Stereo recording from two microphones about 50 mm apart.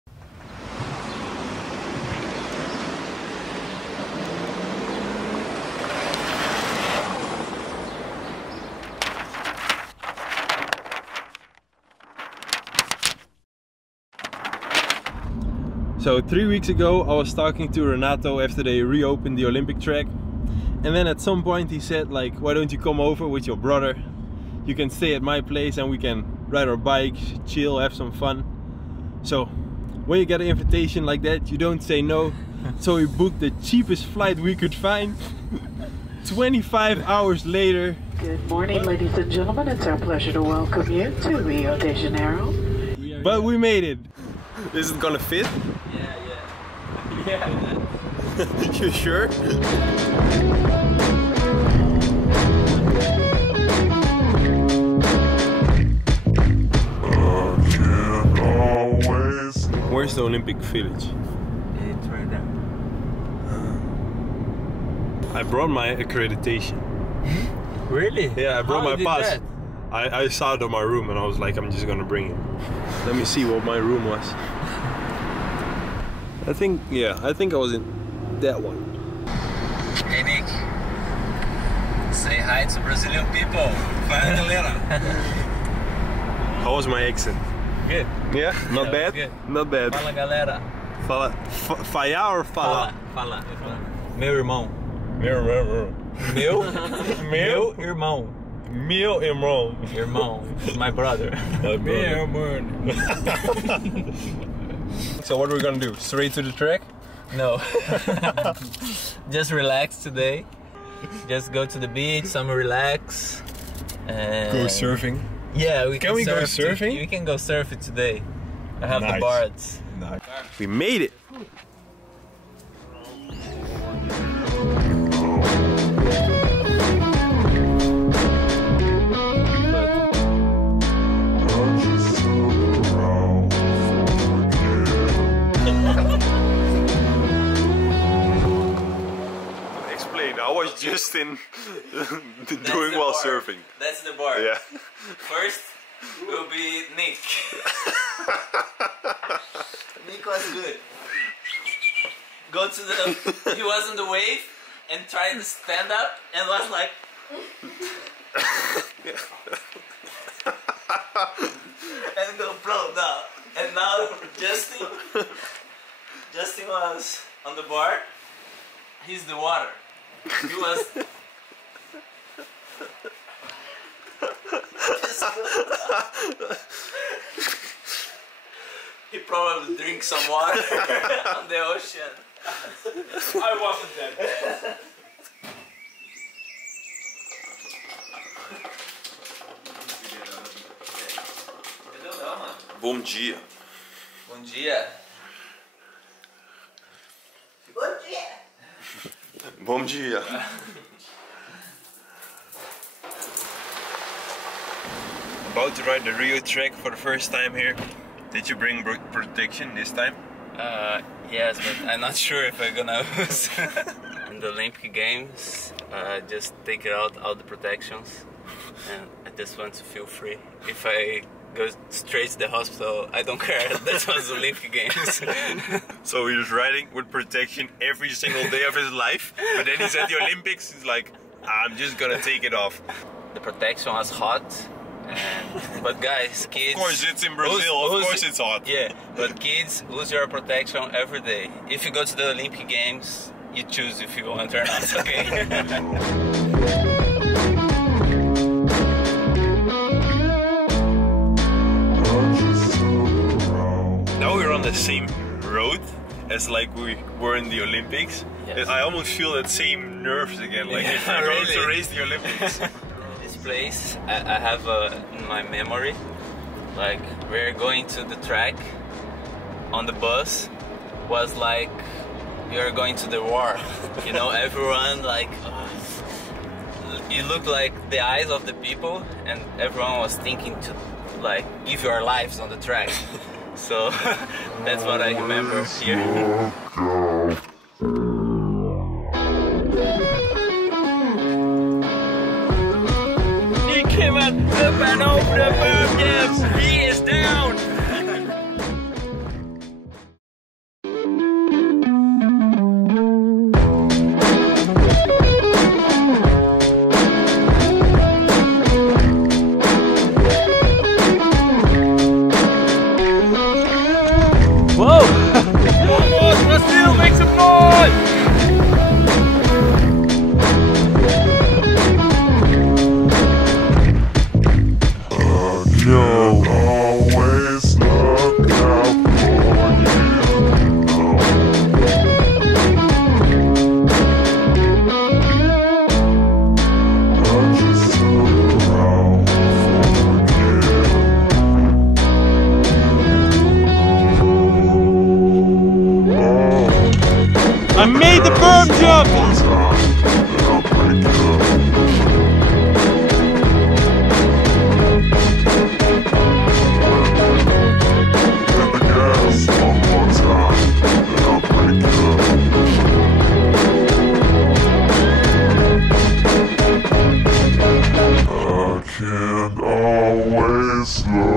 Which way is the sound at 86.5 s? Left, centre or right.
Centre.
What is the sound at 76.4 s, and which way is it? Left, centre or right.
Speech, centre.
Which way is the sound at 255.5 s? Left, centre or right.
Centre.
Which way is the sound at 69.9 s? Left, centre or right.
Centre.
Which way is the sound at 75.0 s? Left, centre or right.
Centre.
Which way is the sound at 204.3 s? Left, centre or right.
Centre.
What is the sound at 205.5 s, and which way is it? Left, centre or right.
Speech, centre.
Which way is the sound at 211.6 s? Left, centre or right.
Centre.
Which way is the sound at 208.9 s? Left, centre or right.
Centre.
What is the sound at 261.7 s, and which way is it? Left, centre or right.
Speech, centre.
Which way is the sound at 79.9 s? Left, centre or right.
Centre.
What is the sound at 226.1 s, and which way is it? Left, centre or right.
Speech, centre.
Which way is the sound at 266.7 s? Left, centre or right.
Centre.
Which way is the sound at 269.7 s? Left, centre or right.
Left.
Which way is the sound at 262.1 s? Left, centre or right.
Centre.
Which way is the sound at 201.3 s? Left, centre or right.
Centre.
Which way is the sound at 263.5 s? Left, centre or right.
Left.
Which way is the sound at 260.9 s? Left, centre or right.
Centre.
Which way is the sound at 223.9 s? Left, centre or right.
Centre.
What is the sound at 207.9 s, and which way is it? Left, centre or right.
Vehicle, centre.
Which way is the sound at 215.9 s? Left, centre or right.
Centre.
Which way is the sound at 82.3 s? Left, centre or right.
Centre.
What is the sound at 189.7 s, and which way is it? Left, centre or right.
Typewriter, centre.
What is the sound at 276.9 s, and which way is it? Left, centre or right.
Speech, centre.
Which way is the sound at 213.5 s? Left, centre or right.
Centre.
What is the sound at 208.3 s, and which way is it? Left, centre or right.
Speech, centre.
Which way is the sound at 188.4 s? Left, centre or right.
Centre.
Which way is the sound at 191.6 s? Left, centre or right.
Centre.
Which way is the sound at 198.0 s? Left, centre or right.
Centre.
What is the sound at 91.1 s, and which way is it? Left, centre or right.
Speech, centre.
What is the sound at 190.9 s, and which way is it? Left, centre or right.
Dishes, centre.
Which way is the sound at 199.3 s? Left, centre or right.
Centre.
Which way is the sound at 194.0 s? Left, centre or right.
Centre.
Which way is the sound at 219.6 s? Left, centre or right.
Centre.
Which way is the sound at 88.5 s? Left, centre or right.
Right.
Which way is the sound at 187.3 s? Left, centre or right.
Centre.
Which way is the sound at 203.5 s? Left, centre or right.
Centre.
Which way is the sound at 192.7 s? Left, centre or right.
Centre.